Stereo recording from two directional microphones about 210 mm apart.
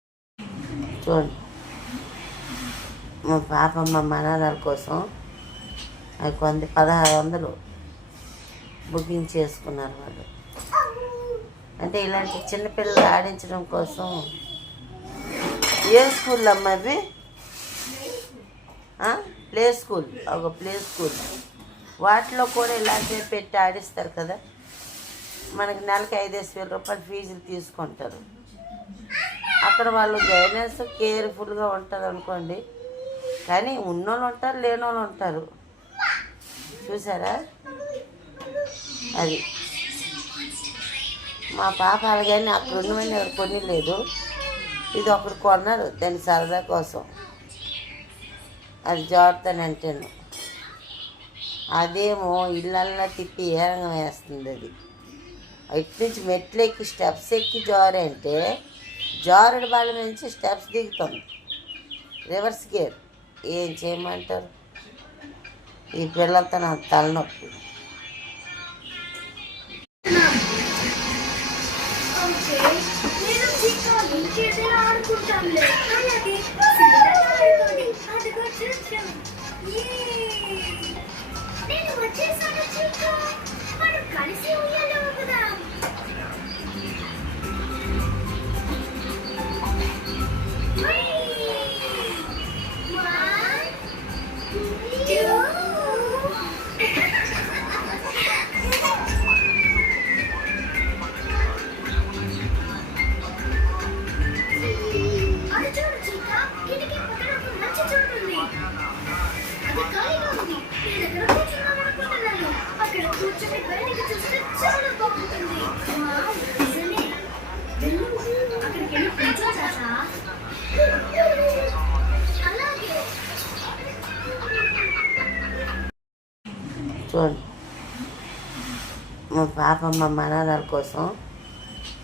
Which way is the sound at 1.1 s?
15° left (ahead or behind).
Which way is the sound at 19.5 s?
15° left (ahead or behind).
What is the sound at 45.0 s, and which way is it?
Speech, 15° left (ahead or behind).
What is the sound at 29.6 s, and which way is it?
Speech, 10° left (ahead or behind).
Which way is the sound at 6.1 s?
15° left (ahead or behind).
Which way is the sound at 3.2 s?
15° left (ahead or behind).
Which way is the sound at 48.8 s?
20° left (ahead or behind).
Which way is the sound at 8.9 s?
15° left (ahead or behind).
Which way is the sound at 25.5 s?
10° left (ahead or behind).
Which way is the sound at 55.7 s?
15° left (ahead or behind).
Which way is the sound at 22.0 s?
10° left (ahead or behind).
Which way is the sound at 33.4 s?
10° left (ahead or behind).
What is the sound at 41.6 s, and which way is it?
Speech, 15° left (ahead or behind).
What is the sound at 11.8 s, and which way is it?
Speech, 15° left (ahead or behind).